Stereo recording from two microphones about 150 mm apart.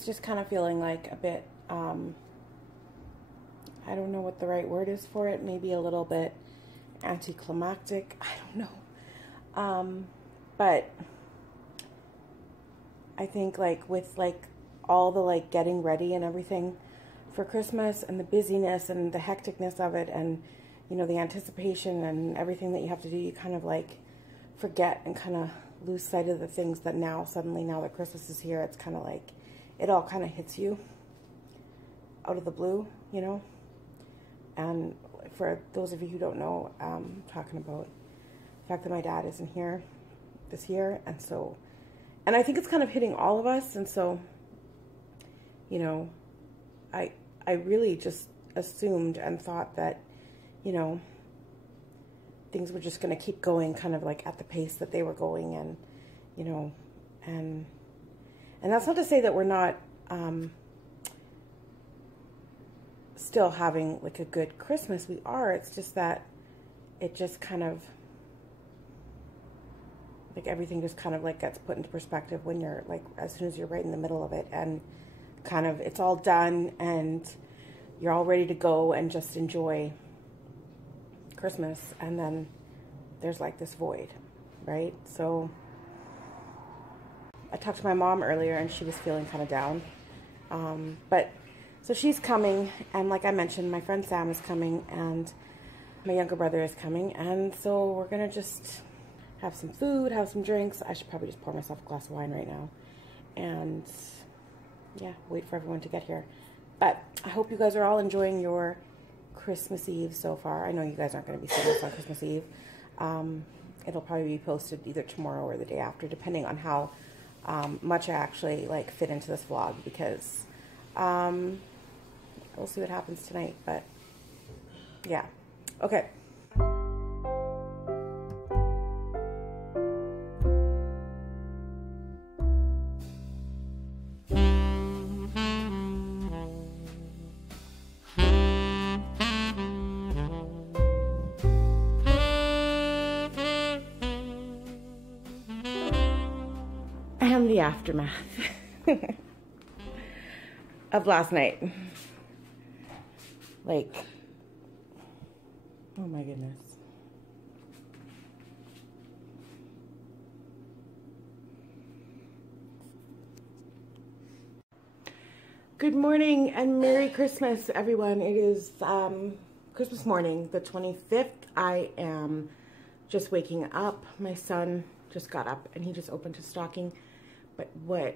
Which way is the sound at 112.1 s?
20° right (ahead or behind).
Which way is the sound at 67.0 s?
15° right (ahead or behind).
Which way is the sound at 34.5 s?
20° right (ahead or behind).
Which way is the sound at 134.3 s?
Centre (ahead or behind).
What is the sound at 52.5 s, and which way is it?
Speech, 15° right (ahead or behind).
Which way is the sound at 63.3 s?
20° right (ahead or behind).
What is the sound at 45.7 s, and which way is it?
A woman's voice, 15° right (ahead or behind).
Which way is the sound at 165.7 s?
10° right (ahead or behind).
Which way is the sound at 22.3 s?
15° right (ahead or behind).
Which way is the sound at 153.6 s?
15° right (ahead or behind).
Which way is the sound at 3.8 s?
30° right (ahead or behind).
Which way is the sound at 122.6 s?
20° right (ahead or behind).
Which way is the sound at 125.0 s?
20° right (ahead or behind).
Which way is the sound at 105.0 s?
30° right (ahead or behind).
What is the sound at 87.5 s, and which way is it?
Speech, 15° right (ahead or behind).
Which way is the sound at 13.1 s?
15° right (ahead or behind).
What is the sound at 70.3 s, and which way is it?
Speech, 15° right (ahead or behind).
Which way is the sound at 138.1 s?
Centre (ahead or behind).